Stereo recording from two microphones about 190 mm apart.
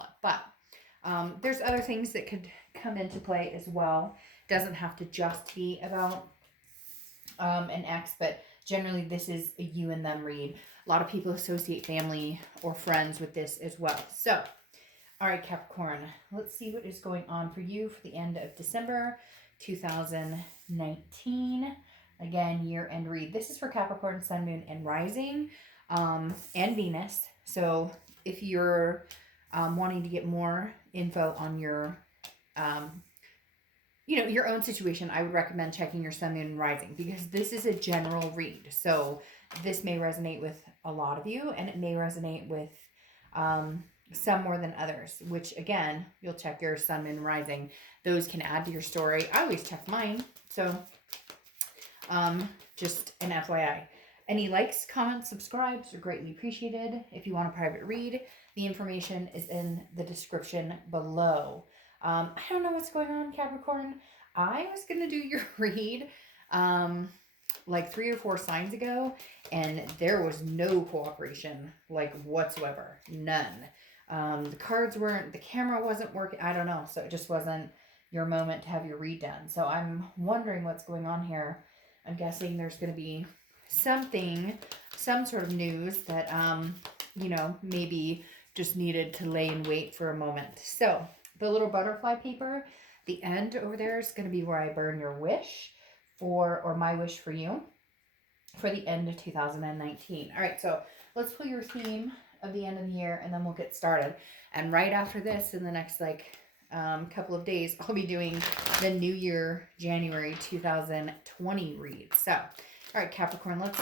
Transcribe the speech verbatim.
But um, there's other things that could come into play as well. Doesn't have to just be about um, an ex, but generally this is a you and them read. A lot of people associate family or friends with this as well. So, all right, Capricorn, let's see what is going on for you for the end of December two thousand nineteen. Again, year-end read. This is for Capricorn, Sun, Moon, and Rising, um, and Venus. So if you're um, wanting to get more info on your, um, you know, your own situation, I would recommend checking your Sun, Moon, and Rising, because this is a general read. So this may resonate with a lot of you, and it may resonate with um, some more than others, which again, you'll check your Sun, Moon, and Rising. Those can add to your story. I always check mine. So um, just an F Y I. Any likes, comments, subscribes are greatly appreciated. If you want a private read, the information is in the description below. Um, I don't know what's going on, Capricorn. I was going to do your read um, like three or four signs ago, and there was no cooperation, like whatsoever. None. Um, the cards weren't, the camera wasn't working. I don't know. So it just wasn't your moment to have your read done. So I'm wondering what's going on here. I'm guessing there's going to be something, some sort of news that, um, you know, maybe just needed to lay in wait for a moment. So the little butterfly paper, the end over there is going to be where I burn your wish for, or my wish for you for the end of two thousand nineteen. All right, so let's pull your theme of the end of the year, and then we'll get started. And right after this, in the next like um, couple of days, I'll be doing the New Year, January two thousand twenty read. So, all right, Capricorn, let's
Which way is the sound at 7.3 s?
30° right (ahead or behind).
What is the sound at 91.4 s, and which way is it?
Speech, 35° right (ahead or behind).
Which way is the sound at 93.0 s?
50° right (ahead or behind).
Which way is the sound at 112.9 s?
40° right (ahead or behind).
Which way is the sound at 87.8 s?
40° right (ahead or behind).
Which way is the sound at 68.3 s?
40° right (ahead or behind).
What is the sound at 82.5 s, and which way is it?
Speech, 45° right (ahead or behind).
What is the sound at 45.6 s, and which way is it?
A woman's voice, 40° right (ahead or behind).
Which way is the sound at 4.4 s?
50° right (ahead or behind).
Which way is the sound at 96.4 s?
25° right (ahead or behind).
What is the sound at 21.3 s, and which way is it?
Speech, 30° right (ahead or behind).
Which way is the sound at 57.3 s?
40° right (ahead or behind).